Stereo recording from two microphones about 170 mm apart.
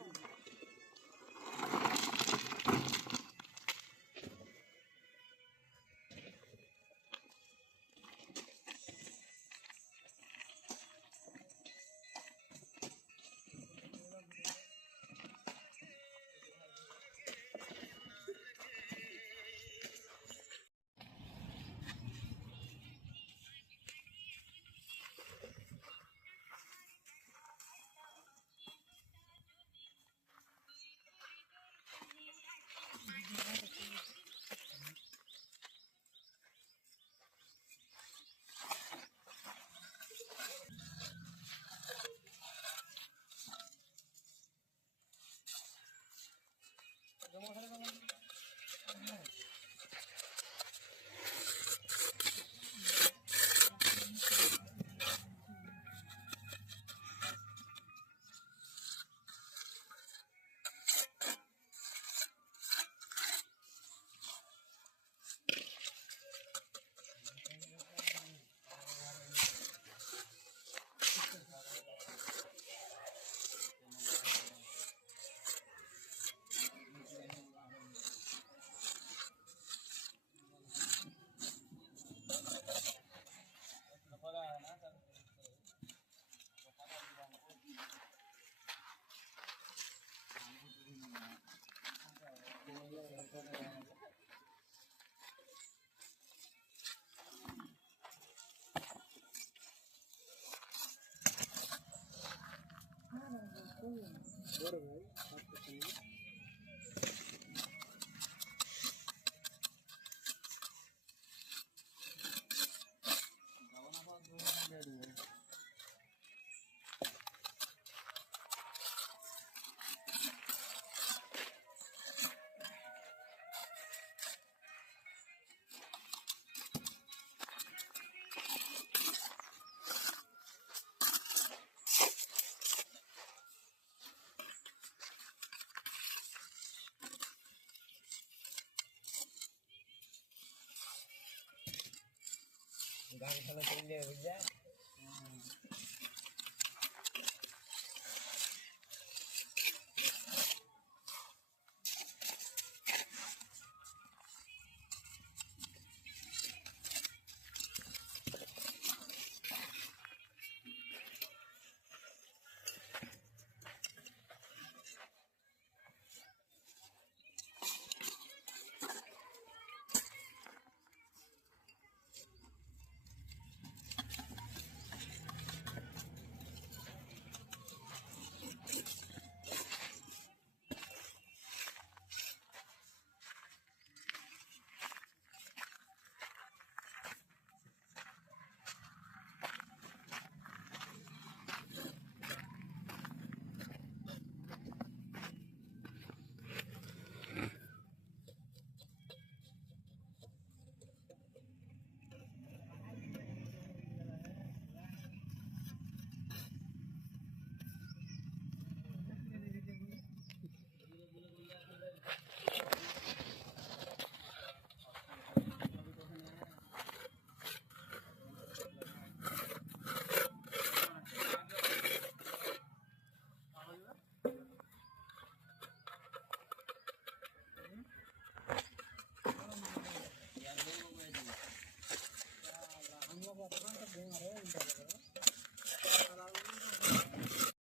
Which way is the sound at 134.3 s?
45° left (ahead or behind).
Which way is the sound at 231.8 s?
25° right (ahead or behind).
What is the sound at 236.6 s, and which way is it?
Roaring cats, 50° right (ahead or behind).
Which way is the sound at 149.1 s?
55° left (ahead or behind).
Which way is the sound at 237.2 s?
45° right (ahead or behind).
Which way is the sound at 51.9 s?
20° left (ahead or behind).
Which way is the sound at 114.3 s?
Centre (ahead or behind).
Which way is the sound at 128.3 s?
5° left (ahead or behind).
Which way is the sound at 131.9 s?
40° left (ahead or behind).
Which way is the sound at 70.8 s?
Centre (ahead or behind).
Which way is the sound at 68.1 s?
50° left (ahead or behind).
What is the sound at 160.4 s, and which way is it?
Music, 70° left (ahead or behind).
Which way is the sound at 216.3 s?
Centre (ahead or behind).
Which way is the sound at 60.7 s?
15° right (ahead or behind).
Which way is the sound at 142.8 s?
55° left (ahead or behind).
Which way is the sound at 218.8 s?
5° left (ahead or behind).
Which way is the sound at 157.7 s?
65° left (ahead or behind).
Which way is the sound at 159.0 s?
70° left (ahead or behind).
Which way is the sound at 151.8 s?
65° left (ahead or behind).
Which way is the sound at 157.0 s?
70° left (ahead or behind).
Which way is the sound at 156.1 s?
60° left (ahead or behind).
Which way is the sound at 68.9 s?
10° left (ahead or behind).